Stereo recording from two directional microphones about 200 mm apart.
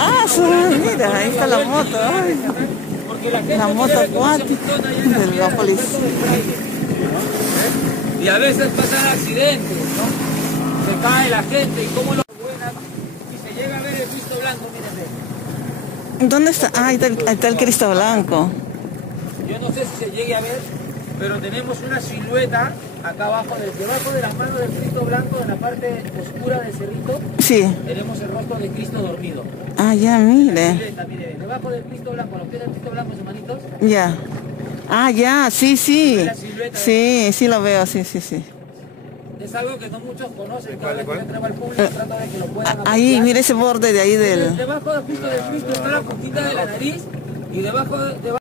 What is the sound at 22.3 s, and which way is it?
Speech, 60° left (ahead or behind).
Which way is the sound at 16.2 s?
55° left (ahead or behind).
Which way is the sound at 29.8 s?
50° left (ahead or behind).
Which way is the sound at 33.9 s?
50° left (ahead or behind).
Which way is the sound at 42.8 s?
55° left (ahead or behind).